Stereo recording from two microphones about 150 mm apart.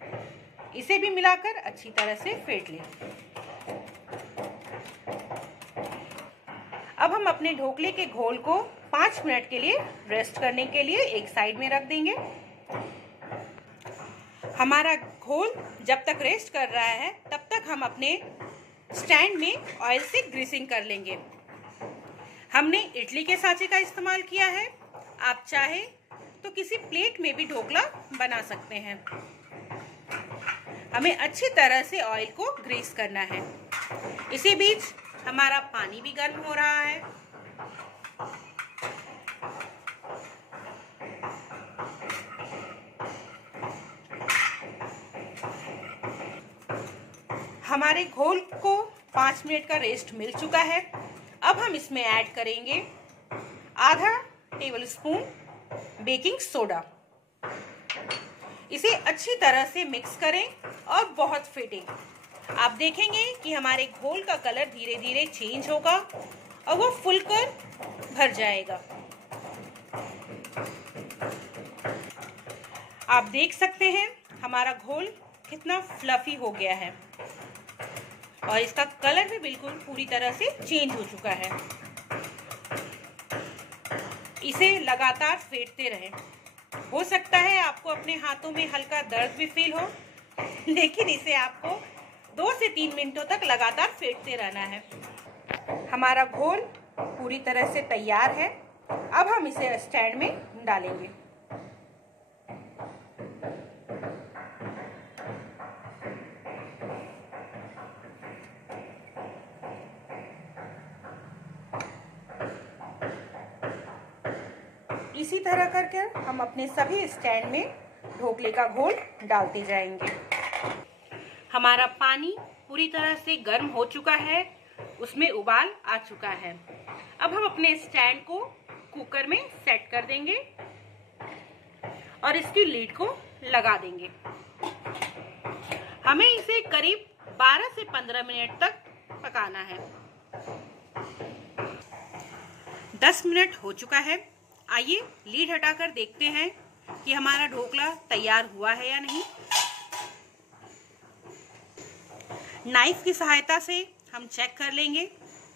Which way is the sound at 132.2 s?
25° right (ahead or behind).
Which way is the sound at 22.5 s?
5° left (ahead or behind).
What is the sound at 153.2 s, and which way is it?
A woman's voice, 15° right (ahead or behind).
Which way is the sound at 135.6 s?
25° right (ahead or behind).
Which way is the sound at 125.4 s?
25° right (ahead or behind).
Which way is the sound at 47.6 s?
Centre (ahead or behind).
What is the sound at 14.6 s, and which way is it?
A woman's voice, centre (ahead or behind).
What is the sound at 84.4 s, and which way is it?
A woman's voice, centre (ahead or behind).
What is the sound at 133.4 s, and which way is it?
A woman's voice, 20° right (ahead or behind).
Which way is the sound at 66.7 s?
Centre (ahead or behind).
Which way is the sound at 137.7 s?
25° right (ahead or behind).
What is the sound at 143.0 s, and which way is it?
A woman's voice, 10° right (ahead or behind).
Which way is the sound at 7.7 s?
Centre (ahead or behind).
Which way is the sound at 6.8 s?
Centre (ahead or behind).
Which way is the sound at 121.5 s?
25° right (ahead or behind).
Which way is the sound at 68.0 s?
Centre (ahead or behind).